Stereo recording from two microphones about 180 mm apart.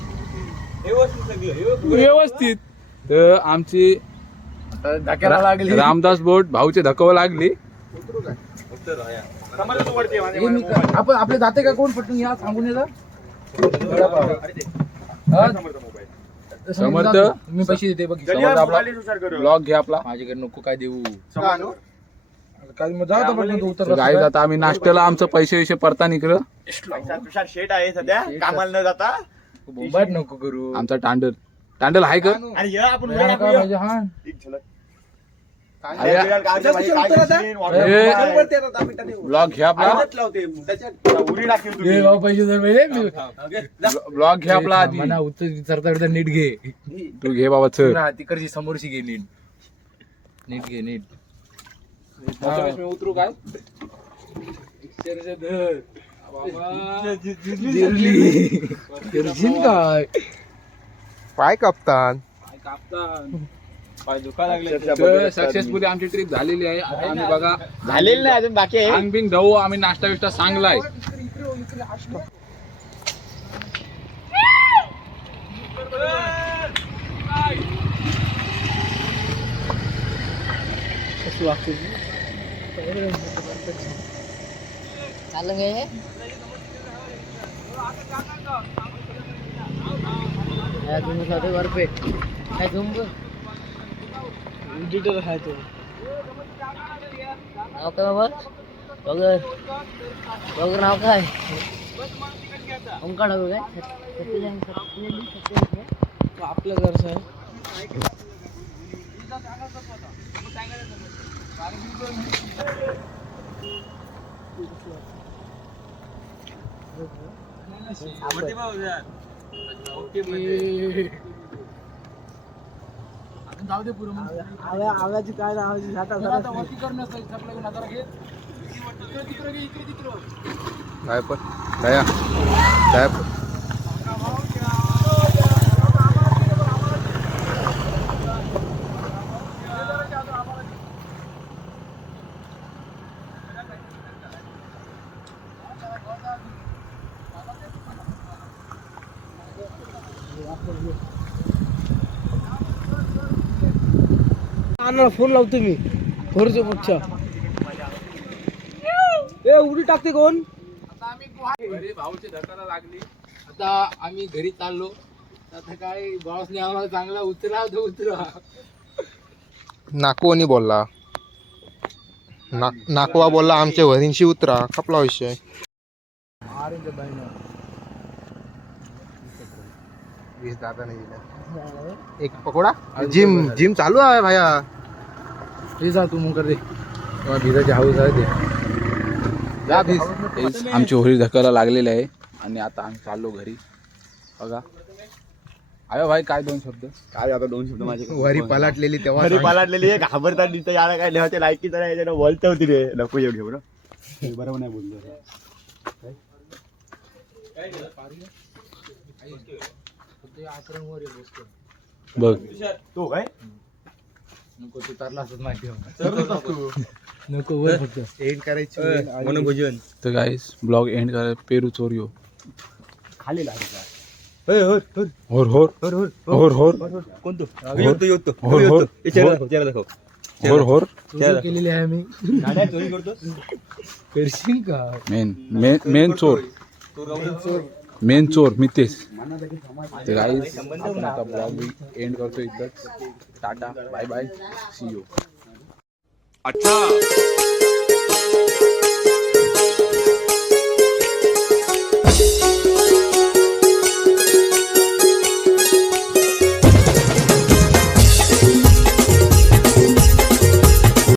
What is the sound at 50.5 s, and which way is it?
Speech, 70° right (ahead or behind).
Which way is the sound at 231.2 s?
25° right (ahead or behind).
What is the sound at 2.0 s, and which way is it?
Speech, 45° left (ahead or behind).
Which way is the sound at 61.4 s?
Centre (ahead or behind).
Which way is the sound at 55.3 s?
5° right (ahead or behind).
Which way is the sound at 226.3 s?
10° right (ahead or behind).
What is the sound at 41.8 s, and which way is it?
A man's voice, 55° right (ahead or behind).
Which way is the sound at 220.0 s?
Centre (ahead or behind).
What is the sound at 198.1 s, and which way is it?
A man's voice, 65° left (ahead or behind).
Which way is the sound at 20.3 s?
40° right (ahead or behind).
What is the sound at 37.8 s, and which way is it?
Speech, 10° right (ahead or behind).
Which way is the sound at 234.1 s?
65° right (ahead or behind).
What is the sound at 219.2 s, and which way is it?
Speech, 70° right (ahead or behind).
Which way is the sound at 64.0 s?
40° left (ahead or behind).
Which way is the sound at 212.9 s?
20° left (ahead or behind).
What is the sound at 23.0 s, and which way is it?
Speech, 30° right (ahead or behind).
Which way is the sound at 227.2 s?
40° right (ahead or behind).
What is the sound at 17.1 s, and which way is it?
Speech, 15° right (ahead or behind).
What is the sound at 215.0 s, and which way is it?
A man's voice, 10° right (ahead or behind).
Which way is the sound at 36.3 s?
20° right (ahead or behind).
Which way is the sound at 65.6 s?
10° right (ahead or behind).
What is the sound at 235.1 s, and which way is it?
Speech, 5° right (ahead or behind).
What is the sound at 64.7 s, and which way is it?
Speech, 20° left (ahead or behind).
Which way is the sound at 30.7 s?
10° right (ahead or behind).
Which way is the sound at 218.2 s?
60° right (ahead or behind).